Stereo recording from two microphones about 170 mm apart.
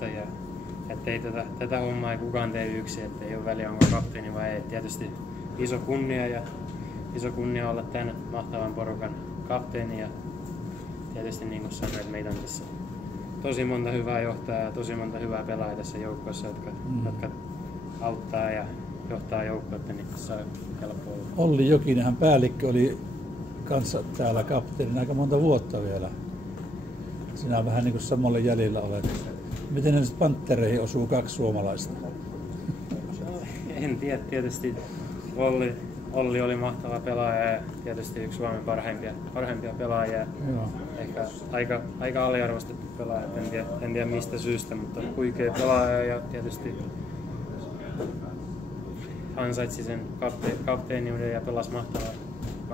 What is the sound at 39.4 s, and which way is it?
Speech, 10° right (ahead or behind).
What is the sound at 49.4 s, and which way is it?
Speech, 10° right (ahead or behind).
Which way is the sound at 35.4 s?
5° right (ahead or behind).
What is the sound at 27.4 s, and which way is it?
Speech, 55° right (ahead or behind).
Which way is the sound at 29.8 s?
55° right (ahead or behind).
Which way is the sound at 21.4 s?
55° right (ahead or behind).